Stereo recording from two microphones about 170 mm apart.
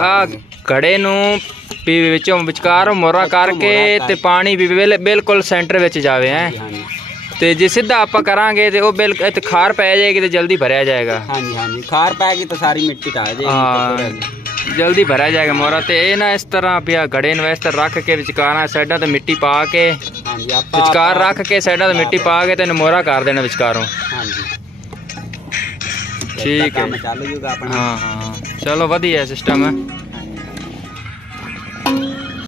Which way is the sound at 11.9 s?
20° left (ahead or behind).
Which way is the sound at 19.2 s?
Centre (ahead or behind).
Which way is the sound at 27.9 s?
30° left (ahead or behind).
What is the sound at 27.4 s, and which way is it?
Speech, 15° left (ahead or behind).